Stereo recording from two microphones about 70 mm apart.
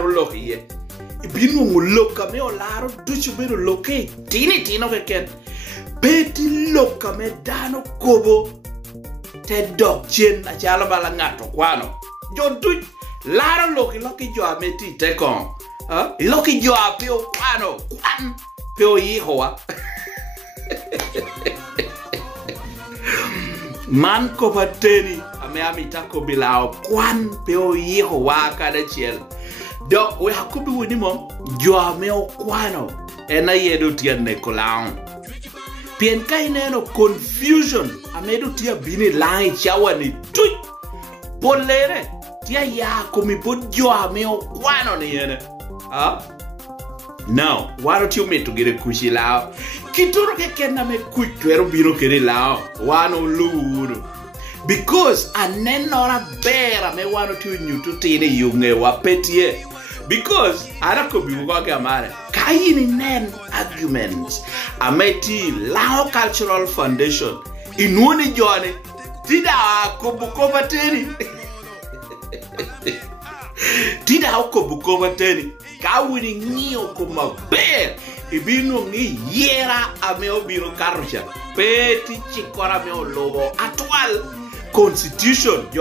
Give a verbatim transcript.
lo ye binu nguloka me olaro duchu binu loke tini tino keken beti loka me dano kobo te dok chen achala bala ngato kwano jo duch laro loki loki jo ameti te kon ha loki jo apio kwano kwan pio yihoa man ko pateni ame amita ko bilao kwan pio yihoa kada chiel do we hakubi woni mom jo ameo kwano ena yedo tiane kolaon pien kai neno confusion amedo tia bini lai chawani tui bolere tia ya komi bodjo ameo kwano ni yene ah now why don't you meet to get a kushi lao kitoro ke kena me kuitwero bino kere lao wano luru because anenora bera me wano tu nyutu tine yunge wapetie because ara ko bi ko ga mare kaini nen arguments ameti Lao Cultural Foundation inuni jone tida ko bukova teni tida ko bukova teni ka wini ngio ko maber ibino ngi yera ameo biro karusha peti chikora meo logo atwal constitution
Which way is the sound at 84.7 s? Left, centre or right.
Left.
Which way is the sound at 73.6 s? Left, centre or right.
Left.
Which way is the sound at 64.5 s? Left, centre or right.
Left.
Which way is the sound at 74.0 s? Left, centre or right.
Left.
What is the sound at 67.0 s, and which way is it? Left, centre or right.
Speech, left.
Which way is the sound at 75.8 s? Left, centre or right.
Left.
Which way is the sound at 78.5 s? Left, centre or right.
Left.